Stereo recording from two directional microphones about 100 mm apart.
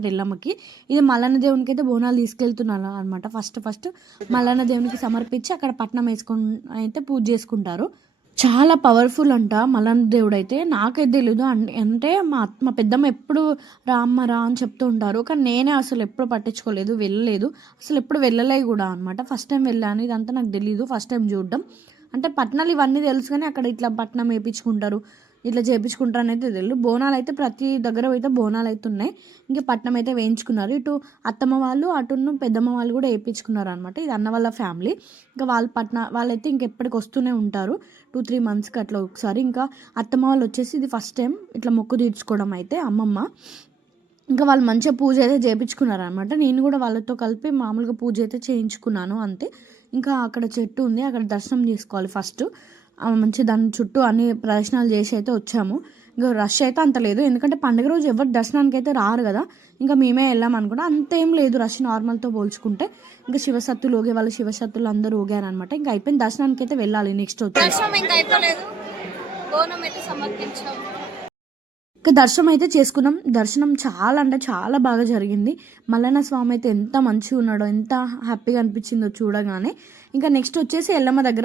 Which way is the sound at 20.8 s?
35° right (ahead or behind).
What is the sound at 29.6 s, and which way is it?
A woman's voice, 25° right (ahead or behind).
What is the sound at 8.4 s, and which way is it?
A woman's voice, 65° right (ahead or behind).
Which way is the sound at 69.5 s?
10° right (ahead or behind).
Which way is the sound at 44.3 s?
30° right (ahead or behind).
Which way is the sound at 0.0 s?
45° right (ahead or behind).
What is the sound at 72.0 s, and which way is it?
A woman's voice, 40° right (ahead or behind).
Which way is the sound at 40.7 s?
30° right (ahead or behind).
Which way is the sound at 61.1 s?
30° right (ahead or behind).